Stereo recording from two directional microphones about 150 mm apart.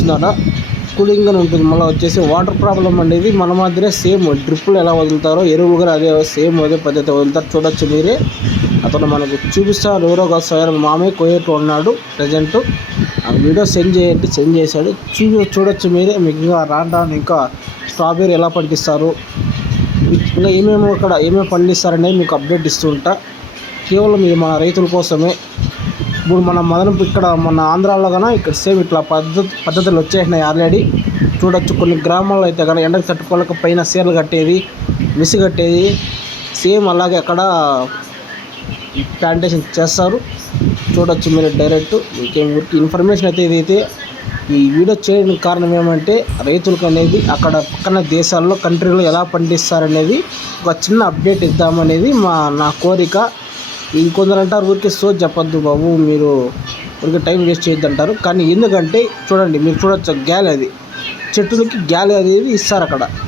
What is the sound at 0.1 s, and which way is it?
Speech, 25° left (ahead or behind).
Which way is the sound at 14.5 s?
45° left (ahead or behind).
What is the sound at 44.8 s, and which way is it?
Speech, 20° left (ahead or behind).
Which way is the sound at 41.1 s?
30° left (ahead or behind).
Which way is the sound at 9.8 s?
25° left (ahead or behind).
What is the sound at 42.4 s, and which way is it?
Speech, 25° left (ahead or behind).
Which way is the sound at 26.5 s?
20° left (ahead or behind).